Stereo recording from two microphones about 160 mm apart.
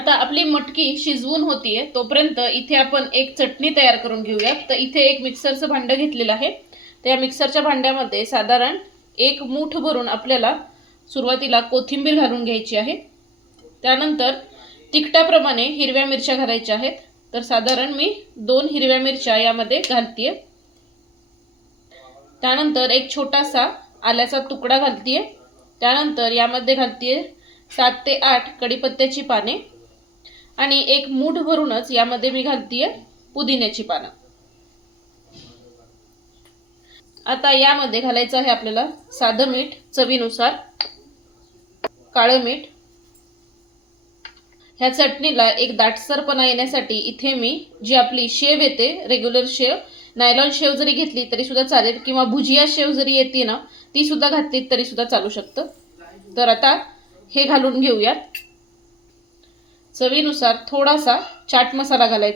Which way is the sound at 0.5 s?
50° right (ahead or behind).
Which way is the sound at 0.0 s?
30° right (ahead or behind).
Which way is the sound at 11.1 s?
40° right (ahead or behind).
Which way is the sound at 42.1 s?
20° right (ahead or behind).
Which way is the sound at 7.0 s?
15° right (ahead or behind).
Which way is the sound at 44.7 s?
30° right (ahead or behind).